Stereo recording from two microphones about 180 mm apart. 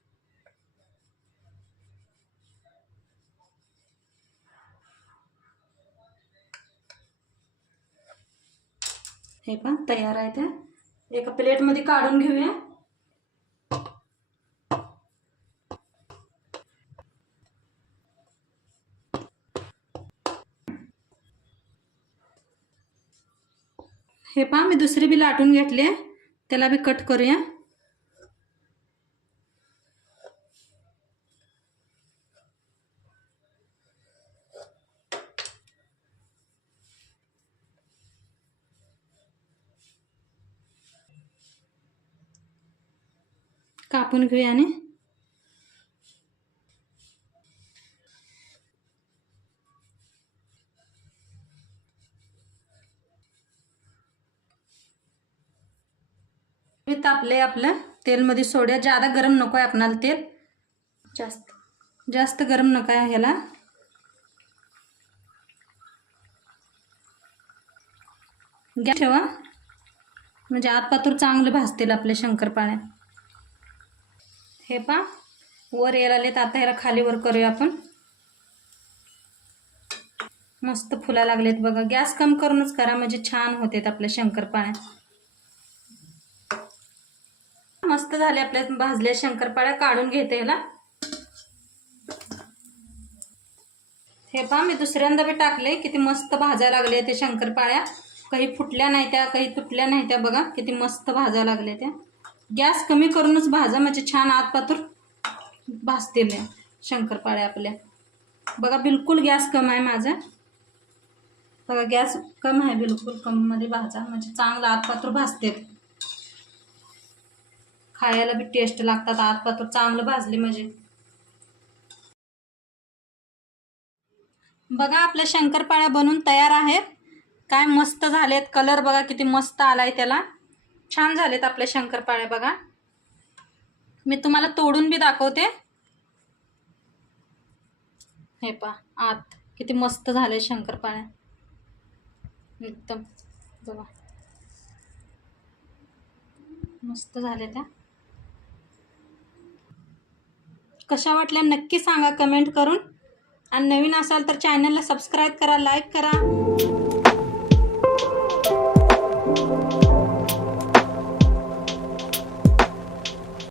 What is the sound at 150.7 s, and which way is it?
A woman's voice, 30° left (ahead or behind).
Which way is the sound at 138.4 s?
35° left (ahead or behind).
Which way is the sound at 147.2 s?
35° left (ahead or behind).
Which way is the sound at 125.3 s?
30° left (ahead or behind).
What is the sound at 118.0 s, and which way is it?
Speech, 50° right (ahead or behind).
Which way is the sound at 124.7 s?
45° left (ahead or behind).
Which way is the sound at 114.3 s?
30° right (ahead or behind).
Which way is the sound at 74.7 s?
60° right (ahead or behind).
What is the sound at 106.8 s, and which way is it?
Speech, 55° right (ahead or behind).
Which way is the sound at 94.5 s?
55° right (ahead or behind).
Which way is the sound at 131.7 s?
5° left (ahead or behind).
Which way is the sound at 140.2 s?
35° left (ahead or behind).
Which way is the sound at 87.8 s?
75° right (ahead or behind).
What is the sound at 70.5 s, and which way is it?
A woman's voice, 55° right (ahead or behind).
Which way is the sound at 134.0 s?
35° left (ahead or behind).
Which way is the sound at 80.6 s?
60° right (ahead or behind).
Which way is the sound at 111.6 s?
45° right (ahead or behind).